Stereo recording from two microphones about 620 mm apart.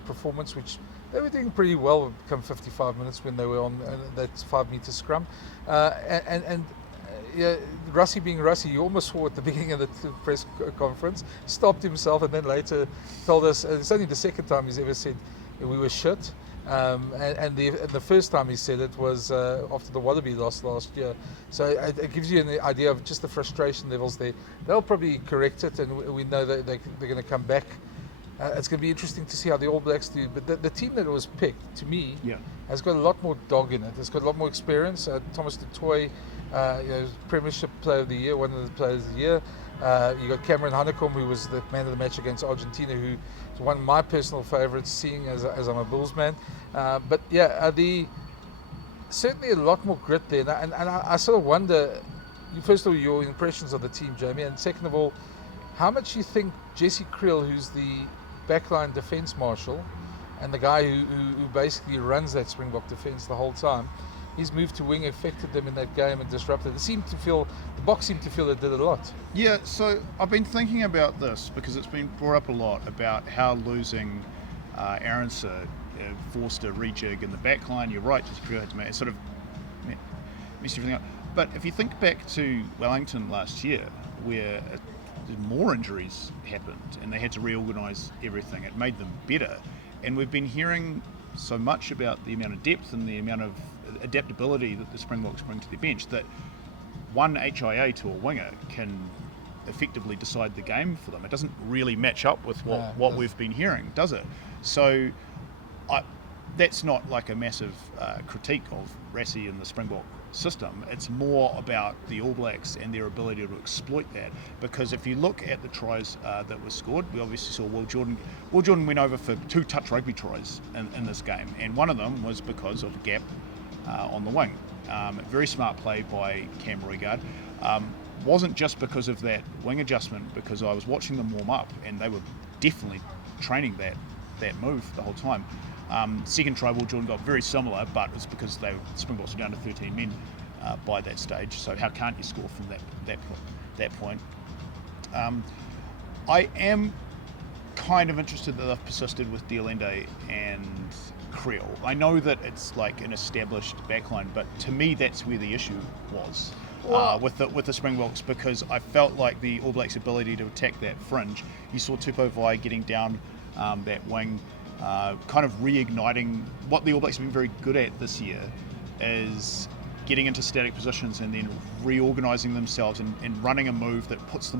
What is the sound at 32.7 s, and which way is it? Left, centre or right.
Speech, left.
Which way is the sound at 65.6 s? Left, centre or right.
Left.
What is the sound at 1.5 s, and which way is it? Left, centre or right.
Speech, left.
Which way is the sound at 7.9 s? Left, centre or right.
Left.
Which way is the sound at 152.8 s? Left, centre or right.
Right.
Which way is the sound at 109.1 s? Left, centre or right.
Right.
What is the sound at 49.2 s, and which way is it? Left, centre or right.
Speech, left.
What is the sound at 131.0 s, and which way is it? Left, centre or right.
Speech, right.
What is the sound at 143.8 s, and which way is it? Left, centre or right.
Speech, right.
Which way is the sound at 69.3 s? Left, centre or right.
Right.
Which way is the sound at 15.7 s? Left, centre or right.
Left.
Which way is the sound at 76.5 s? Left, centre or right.
Right.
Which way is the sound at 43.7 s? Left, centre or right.
Left.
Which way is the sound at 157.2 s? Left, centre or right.
Right.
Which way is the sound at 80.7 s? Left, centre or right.
Right.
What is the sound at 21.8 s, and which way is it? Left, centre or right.
Speech, left.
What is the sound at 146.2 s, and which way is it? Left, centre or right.
Speech, right.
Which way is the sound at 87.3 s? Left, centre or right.
Right.